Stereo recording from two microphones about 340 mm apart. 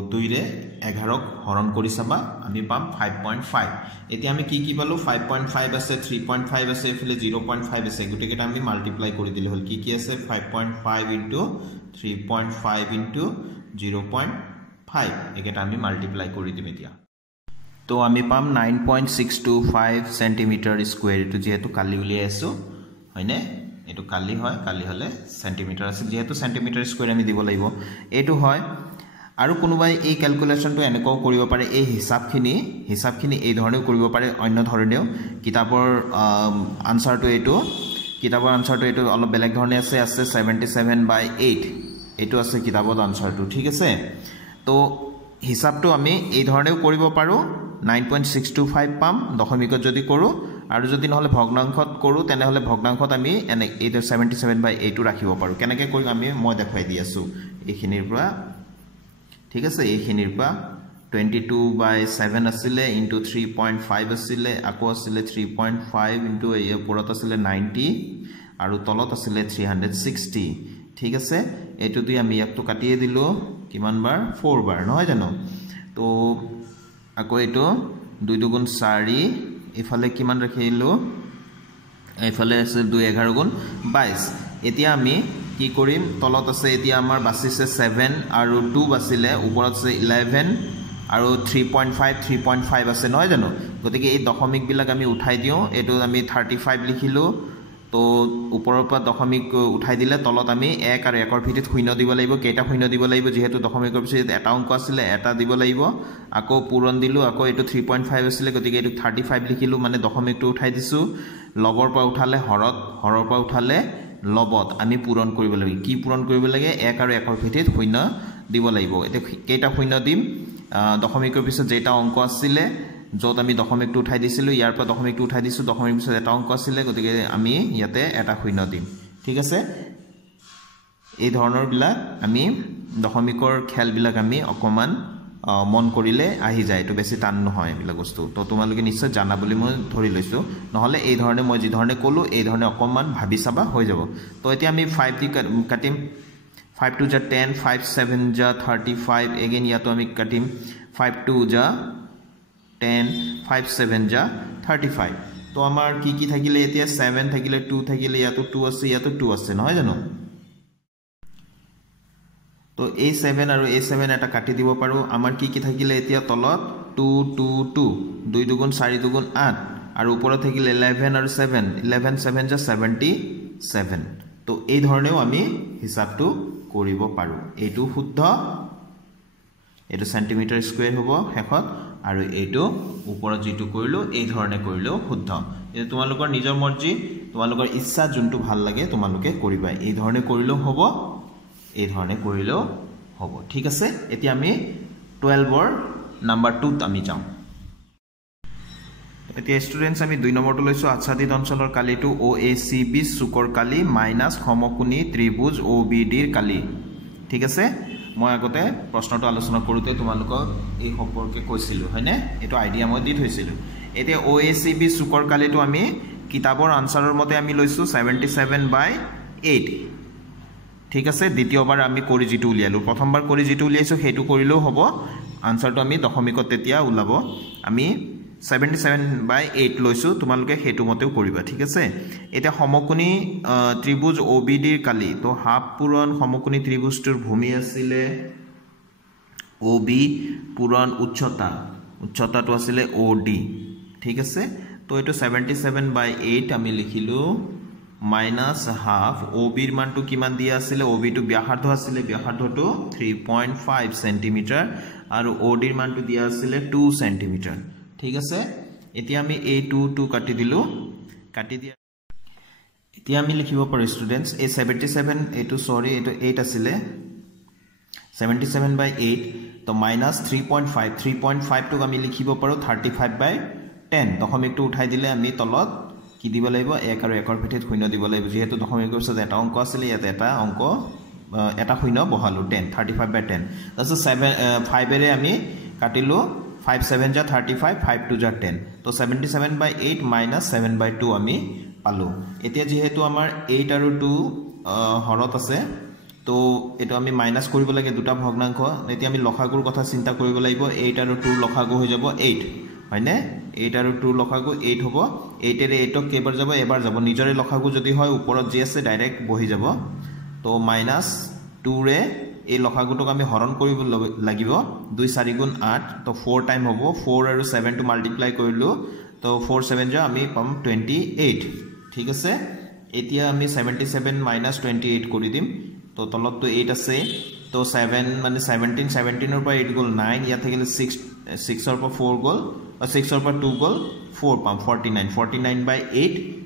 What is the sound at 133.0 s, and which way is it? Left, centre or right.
Speech, right.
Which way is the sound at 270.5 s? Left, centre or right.
Right.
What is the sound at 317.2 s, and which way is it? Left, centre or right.
Speech, right.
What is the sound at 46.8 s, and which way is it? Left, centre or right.
Speech, right.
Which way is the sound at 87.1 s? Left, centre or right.
Right.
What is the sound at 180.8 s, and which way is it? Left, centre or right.
Speech, right.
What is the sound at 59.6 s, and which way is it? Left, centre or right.
Speech, right.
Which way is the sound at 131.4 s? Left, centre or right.
Right.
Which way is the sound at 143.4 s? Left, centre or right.
Right.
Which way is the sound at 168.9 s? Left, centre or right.
Right.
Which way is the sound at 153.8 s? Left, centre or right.
Right.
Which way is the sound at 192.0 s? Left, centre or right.
Centre.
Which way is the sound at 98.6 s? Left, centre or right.
Right.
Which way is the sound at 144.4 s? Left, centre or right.
Right.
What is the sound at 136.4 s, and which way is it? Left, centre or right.
A man's voice, right.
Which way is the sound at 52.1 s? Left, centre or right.
Right.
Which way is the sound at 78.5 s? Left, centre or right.
Right.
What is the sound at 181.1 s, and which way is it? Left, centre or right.
A man's voice, right.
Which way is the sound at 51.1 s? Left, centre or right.
Right.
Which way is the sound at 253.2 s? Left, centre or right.
Right.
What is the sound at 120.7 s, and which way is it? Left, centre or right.
A man's voice, right.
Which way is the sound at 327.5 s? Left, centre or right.
Right.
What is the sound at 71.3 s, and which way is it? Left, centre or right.
A man's voice, right.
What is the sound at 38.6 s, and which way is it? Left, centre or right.
A man's voice, right.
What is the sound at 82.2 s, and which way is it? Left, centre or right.
Speech, right.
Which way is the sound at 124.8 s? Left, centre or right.
Right.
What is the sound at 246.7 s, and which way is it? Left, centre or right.
Speech, centre.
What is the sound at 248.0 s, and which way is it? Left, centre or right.
A man's voice, right.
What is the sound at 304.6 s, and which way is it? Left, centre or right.
Speech, right.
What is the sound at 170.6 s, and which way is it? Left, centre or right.
A man's voice, right.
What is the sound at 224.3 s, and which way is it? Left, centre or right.
Speech, right.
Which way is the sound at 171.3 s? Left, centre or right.
Right.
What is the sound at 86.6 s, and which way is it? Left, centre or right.
A man's voice, right.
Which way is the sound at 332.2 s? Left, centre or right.
Right.